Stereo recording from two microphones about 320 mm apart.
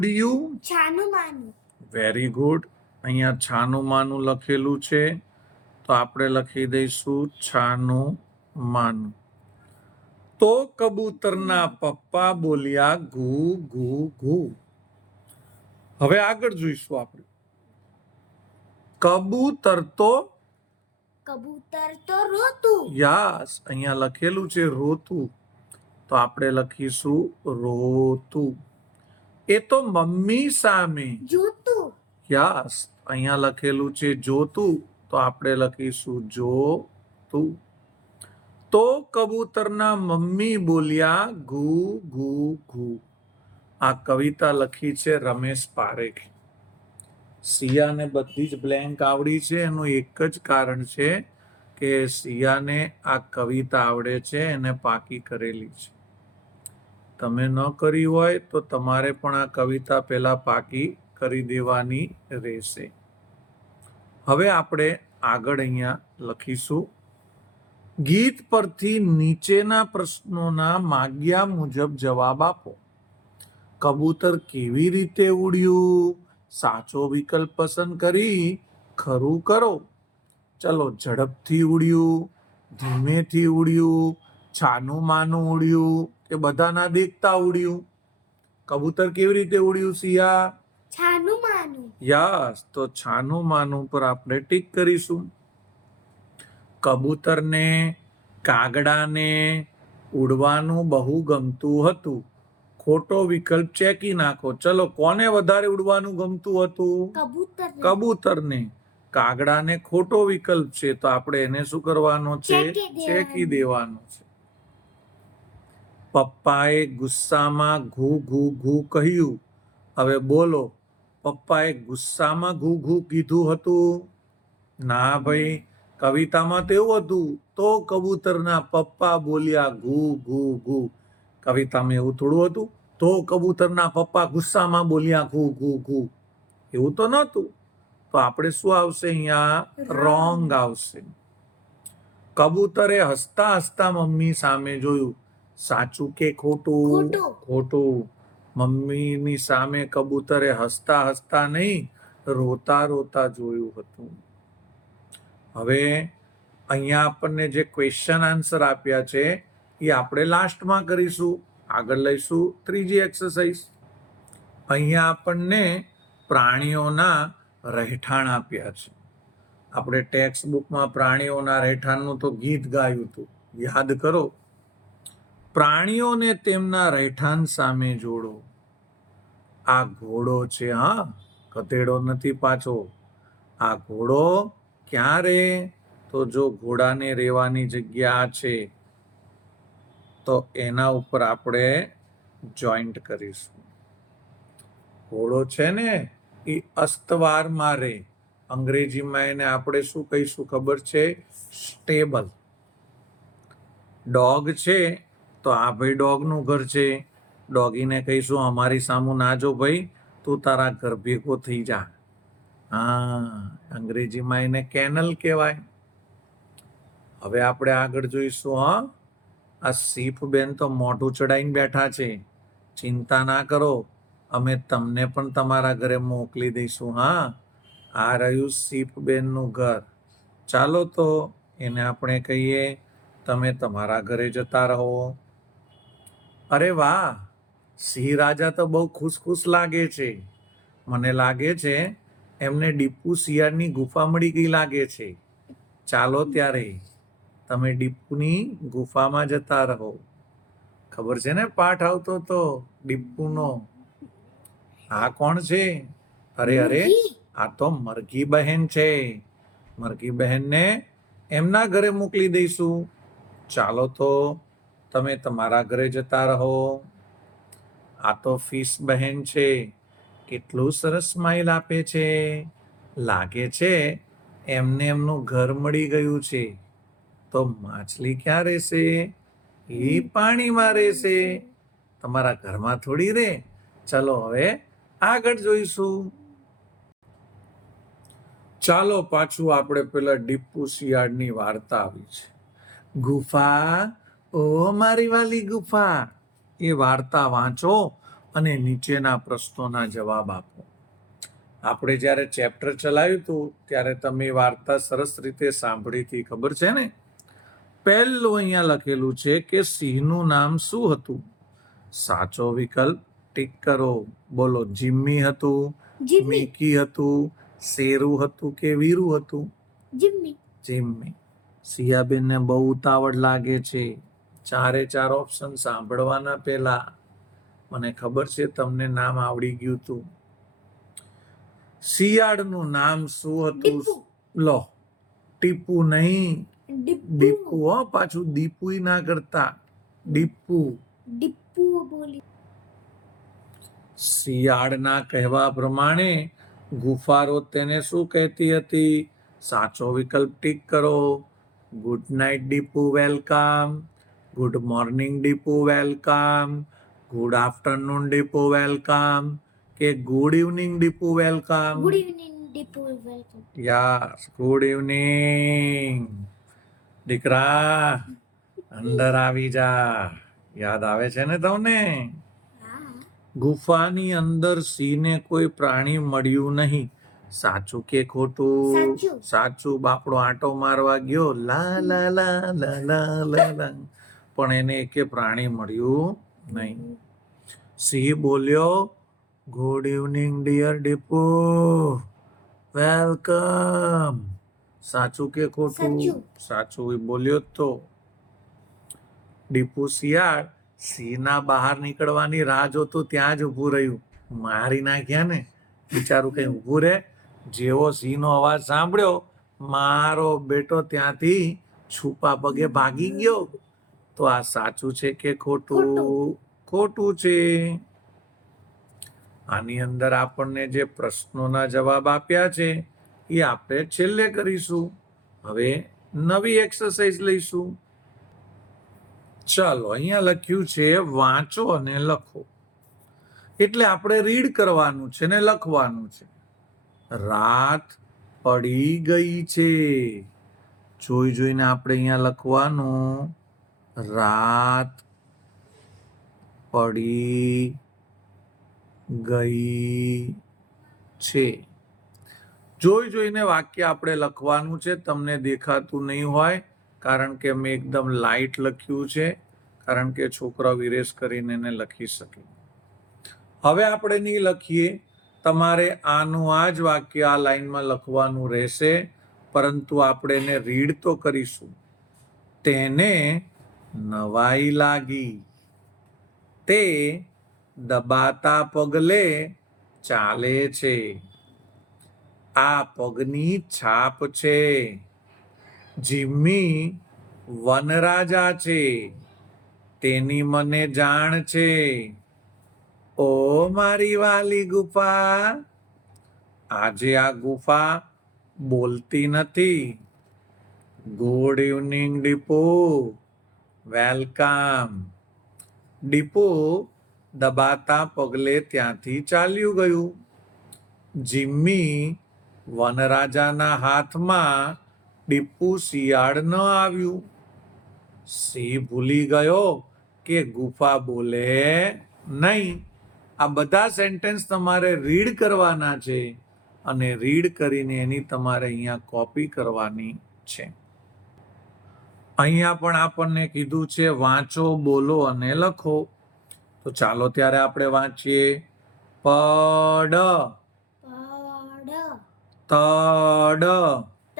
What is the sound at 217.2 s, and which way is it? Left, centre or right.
Speech, centre.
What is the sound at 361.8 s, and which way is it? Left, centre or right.
A woman's voice, left.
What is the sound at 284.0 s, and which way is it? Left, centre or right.
Speech, centre.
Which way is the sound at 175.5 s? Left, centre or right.
Centre.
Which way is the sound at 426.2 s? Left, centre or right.
Centre.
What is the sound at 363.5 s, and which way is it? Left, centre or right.
Speech, centre.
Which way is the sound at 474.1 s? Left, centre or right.
Centre.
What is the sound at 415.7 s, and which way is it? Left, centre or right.
Speech, left.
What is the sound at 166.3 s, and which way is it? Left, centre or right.
Speech, centre.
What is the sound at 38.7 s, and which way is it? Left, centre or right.
Speech, centre.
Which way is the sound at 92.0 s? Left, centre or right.
Centre.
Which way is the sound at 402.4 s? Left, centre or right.
Centre.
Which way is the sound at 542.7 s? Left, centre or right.
Centre.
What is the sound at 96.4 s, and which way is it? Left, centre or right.
Speech, centre.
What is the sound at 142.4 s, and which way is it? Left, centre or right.
Speech, centre.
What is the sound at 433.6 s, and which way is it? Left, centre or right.
Speech, centre.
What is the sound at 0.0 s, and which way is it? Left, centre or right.
Speech, centre.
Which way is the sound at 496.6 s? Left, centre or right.
Centre.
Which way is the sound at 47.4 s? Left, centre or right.
Centre.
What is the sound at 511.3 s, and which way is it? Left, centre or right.
Speech, centre.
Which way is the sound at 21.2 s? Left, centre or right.
Left.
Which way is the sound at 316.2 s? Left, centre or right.
Centre.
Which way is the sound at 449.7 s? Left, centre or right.
Centre.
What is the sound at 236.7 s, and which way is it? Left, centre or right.
Speech, centre.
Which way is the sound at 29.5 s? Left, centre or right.
Centre.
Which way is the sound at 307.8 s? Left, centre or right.
Centre.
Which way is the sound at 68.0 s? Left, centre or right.
Centre.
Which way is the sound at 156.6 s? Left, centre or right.
Centre.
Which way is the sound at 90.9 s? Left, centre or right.
Left.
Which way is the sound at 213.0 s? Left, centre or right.
Centre.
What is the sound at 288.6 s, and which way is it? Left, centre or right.
Speech, centre.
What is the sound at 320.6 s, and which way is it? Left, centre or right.
Speech, centre.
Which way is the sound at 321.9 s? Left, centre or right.
Centre.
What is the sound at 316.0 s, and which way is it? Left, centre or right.
A woman's voice, left.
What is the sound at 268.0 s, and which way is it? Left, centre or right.
Speech, centre.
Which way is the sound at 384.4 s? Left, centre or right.
Centre.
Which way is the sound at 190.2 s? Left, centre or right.
Centre.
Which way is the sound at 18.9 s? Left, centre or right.
Centre.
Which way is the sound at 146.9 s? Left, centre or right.
Left.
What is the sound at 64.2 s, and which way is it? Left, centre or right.
Speech, centre.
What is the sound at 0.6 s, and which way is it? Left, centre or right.
A woman's voice, left.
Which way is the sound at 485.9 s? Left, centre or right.
Centre.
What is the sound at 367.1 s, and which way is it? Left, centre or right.
Speech, centre.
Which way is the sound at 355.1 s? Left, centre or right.
Centre.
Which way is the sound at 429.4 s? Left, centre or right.
Centre.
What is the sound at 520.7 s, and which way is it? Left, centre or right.
Speech, centre.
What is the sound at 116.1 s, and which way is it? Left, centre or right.
Speech, centre.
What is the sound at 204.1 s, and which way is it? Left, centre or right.
Speech, centre.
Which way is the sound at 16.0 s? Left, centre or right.
Centre.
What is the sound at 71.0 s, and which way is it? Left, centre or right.
Speech, centre.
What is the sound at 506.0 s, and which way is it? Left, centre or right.
Speech, centre.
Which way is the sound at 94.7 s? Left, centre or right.
Centre.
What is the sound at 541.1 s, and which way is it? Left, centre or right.
Child singing, left.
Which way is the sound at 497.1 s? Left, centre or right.
Centre.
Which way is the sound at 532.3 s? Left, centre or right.
Centre.